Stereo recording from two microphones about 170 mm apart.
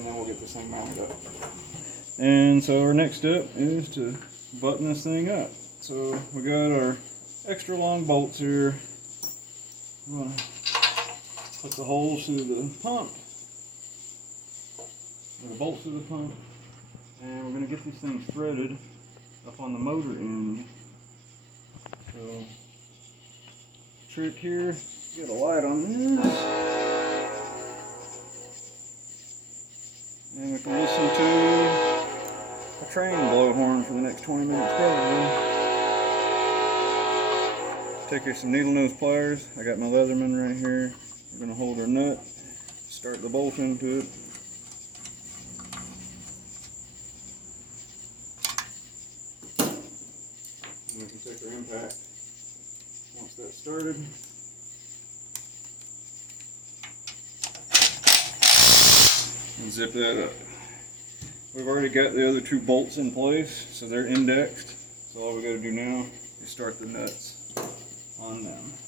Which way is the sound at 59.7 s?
90° right.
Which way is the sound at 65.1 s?
55° right (ahead or behind).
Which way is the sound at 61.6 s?
60° right (ahead or behind).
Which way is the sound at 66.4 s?
90° right.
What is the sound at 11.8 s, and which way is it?
Speech, 50° right (ahead or behind).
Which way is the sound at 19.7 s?
35° right (ahead or behind).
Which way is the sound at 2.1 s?
55° right (ahead or behind).